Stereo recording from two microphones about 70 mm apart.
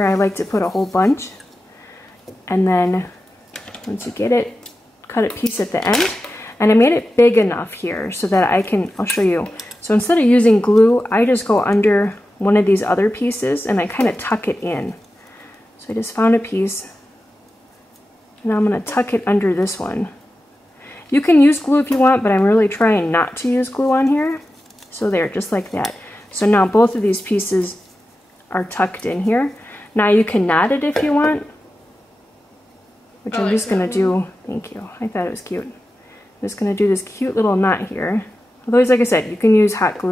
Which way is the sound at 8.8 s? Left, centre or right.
Centre.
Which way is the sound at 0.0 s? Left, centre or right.
Left.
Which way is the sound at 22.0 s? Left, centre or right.
Left.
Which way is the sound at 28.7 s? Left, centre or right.
Left.